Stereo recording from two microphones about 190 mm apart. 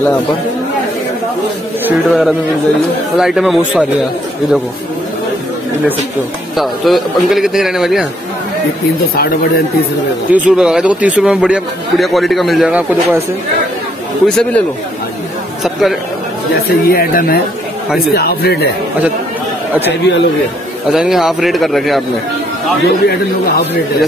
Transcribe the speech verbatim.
यहाँ पर स्वीट वगैरह भी मिल जाएगी, और आइटम है बहुत सारी है, ये देखो ये ले सकते हो। तो अंकल कितने की रहने वाली है? ये तीन सौ साठ रुपए तीस रुपए तीस रुपए का। देखो तीस रुपए में बढ़िया बढ़िया क्वालिटी का मिल जाएगा आपको। देखो ऐसे कोई से भी ले लो, सबका जैसे ये आइटम है हाफ रेट है। अच्छा अच्छा भी अलग है। अच्छा इनके हाफ रेट कर रखे आपने, जो भी आइटम होगा हाफ रेट है।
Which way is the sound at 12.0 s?
Centre (ahead or behind).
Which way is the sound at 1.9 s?
Centre (ahead or behind).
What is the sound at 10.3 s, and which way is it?
A man's voice, 5° right (ahead or behind).